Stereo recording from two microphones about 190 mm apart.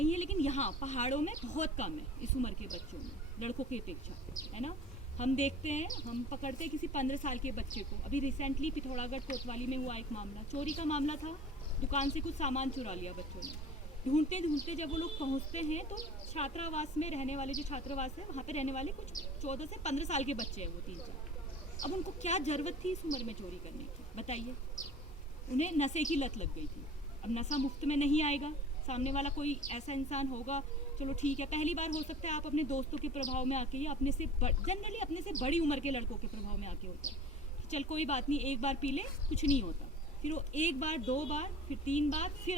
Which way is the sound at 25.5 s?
35° left (ahead or behind).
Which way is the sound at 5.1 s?
35° left (ahead or behind).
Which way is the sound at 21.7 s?
40° left (ahead or behind).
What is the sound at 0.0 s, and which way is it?
Speech, 35° left (ahead or behind).